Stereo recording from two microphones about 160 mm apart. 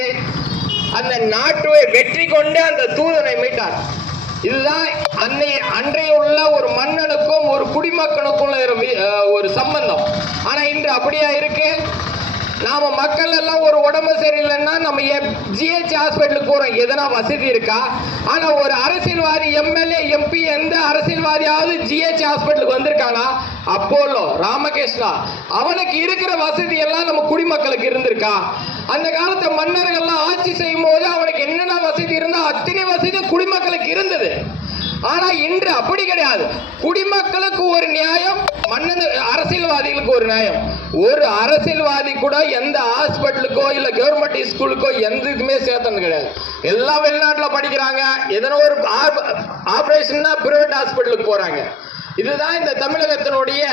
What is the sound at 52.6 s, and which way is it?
A man's voice, 40° right (ahead or behind).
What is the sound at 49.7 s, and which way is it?
A man's voice, 40° right (ahead or behind).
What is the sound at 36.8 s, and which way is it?
A man's voice, 45° right (ahead or behind).